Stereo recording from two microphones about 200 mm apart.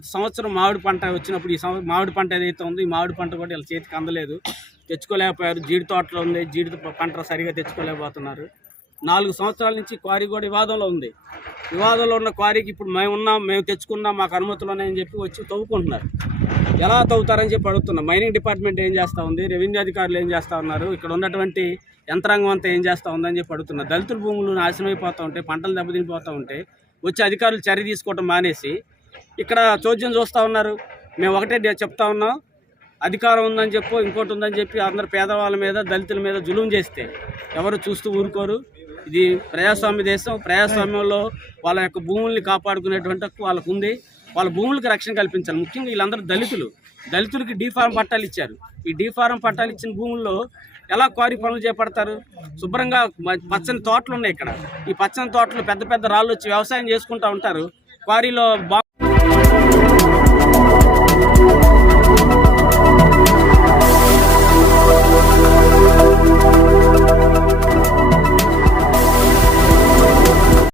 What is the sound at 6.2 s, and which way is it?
Speech, 45° left (ahead or behind).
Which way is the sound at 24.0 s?
5° left (ahead or behind).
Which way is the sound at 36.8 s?
45° left (ahead or behind).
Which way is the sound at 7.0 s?
10° left (ahead or behind).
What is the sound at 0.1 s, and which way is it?
Speech, centre (ahead or behind).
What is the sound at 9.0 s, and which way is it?
A man's voice, 20° left (ahead or behind).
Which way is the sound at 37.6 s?
Centre (ahead or behind).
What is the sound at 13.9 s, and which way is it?
Speech, 10° right (ahead or behind).